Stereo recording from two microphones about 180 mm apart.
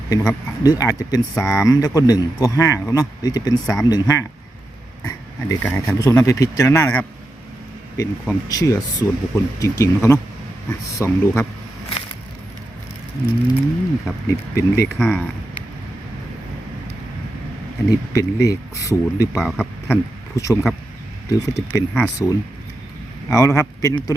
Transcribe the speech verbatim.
เห็นไหมครับหรืออาจจะเป็นสามแล้วก็หนึ่งก็ห้าครับเนาะหรือจะเป็นสามหนึ่งห้าเดี๋ยวก็ให้ท่านผู้ชมนำไปพิจารณานะครับเป็นความเชื่อส่วนบุคคลจริงๆนะครับเนาะส่องดูครับอืมครับนี่เป็นเลขห้าอันนี้เป็นเลขศูนย์หรือเปล่าครับท่านผู้ชมครับหรือว่าจะเป็นห้าศูนย์เอาละครับเป็นตัว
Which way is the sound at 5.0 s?
15° left (ahead or behind).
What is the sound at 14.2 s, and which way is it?
Speech, 15° left (ahead or behind).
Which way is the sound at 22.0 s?
20° left (ahead or behind).